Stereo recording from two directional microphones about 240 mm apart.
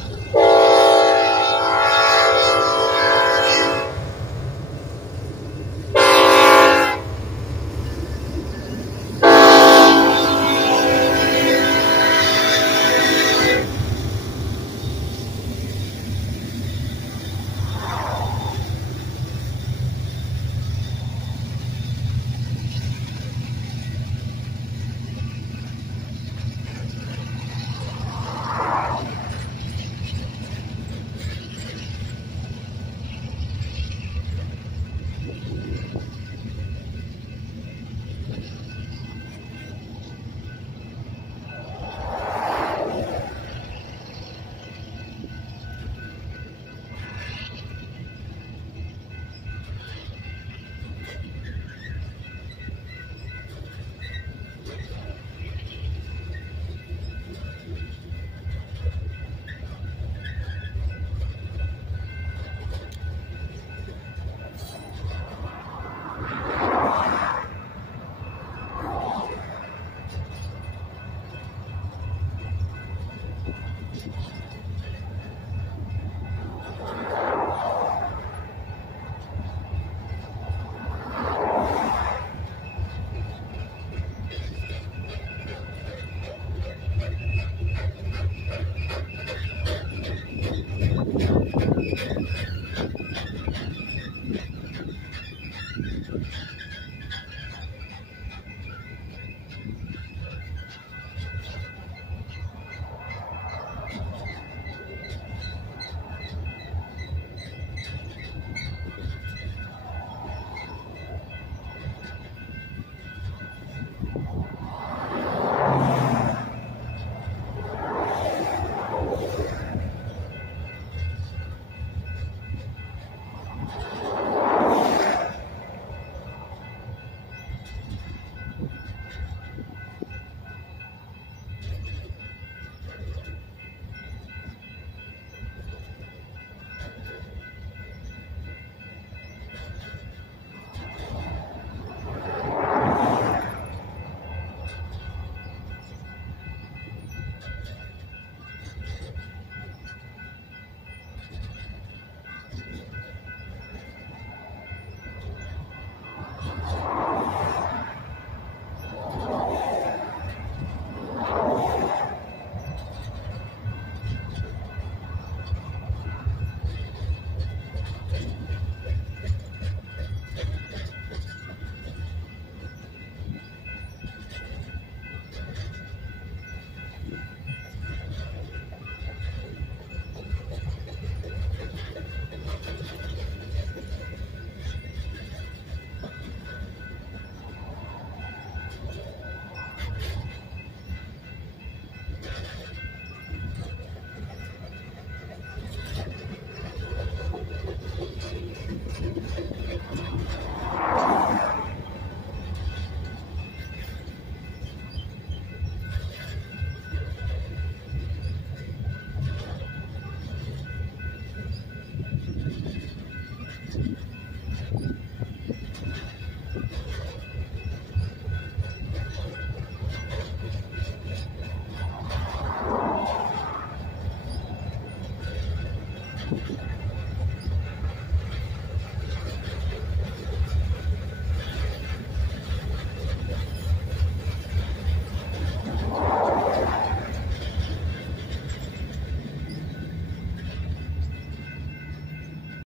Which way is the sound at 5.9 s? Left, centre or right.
Centre.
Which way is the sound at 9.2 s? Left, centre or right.
Centre.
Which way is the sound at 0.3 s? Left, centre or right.
Centre.